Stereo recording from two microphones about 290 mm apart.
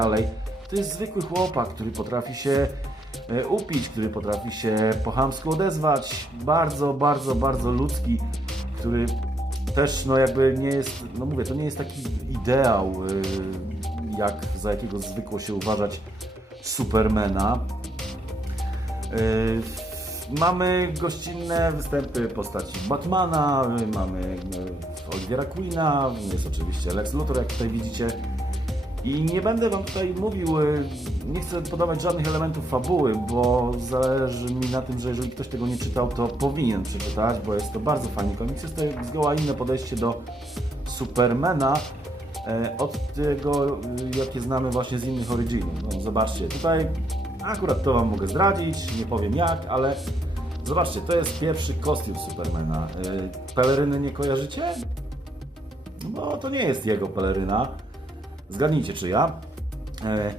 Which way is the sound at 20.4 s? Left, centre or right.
Centre.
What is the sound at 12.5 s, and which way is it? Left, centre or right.
Speech, centre.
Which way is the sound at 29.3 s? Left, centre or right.
Centre.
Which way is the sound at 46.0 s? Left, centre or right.
Centre.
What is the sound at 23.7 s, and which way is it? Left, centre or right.
Speech, centre.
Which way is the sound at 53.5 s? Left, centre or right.
Centre.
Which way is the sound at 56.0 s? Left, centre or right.
Centre.